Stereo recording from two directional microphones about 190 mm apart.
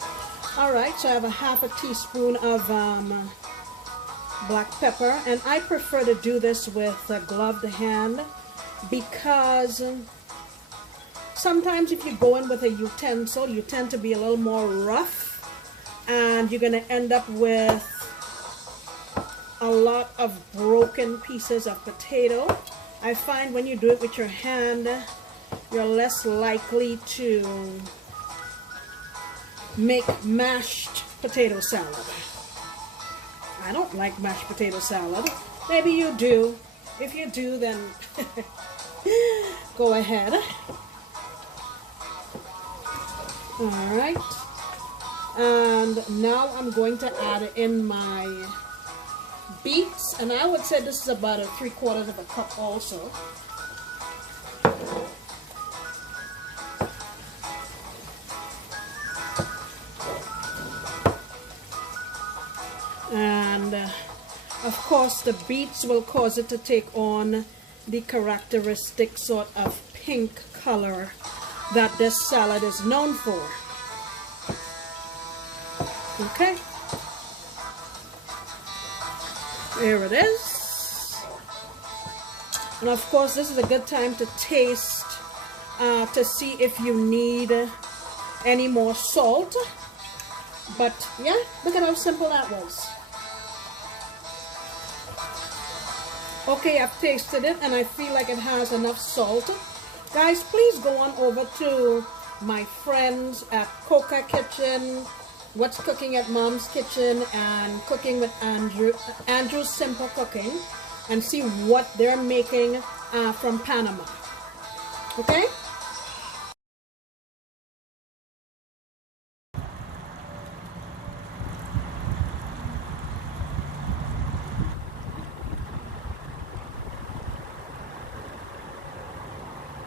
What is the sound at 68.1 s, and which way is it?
Speech, 50° right (ahead or behind).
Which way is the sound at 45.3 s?
55° right (ahead or behind).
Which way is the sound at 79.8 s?
55° right (ahead or behind).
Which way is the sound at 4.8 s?
45° right (ahead or behind).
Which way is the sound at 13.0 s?
45° right (ahead or behind).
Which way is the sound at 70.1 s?
45° right (ahead or behind).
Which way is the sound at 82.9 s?
40° right (ahead or behind).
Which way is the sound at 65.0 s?
45° right (ahead or behind).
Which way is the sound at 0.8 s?
50° right (ahead or behind).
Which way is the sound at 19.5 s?
45° right (ahead or behind).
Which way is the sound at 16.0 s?
50° right (ahead or behind).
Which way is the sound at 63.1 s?
45° right (ahead or behind).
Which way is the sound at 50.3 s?
55° right (ahead or behind).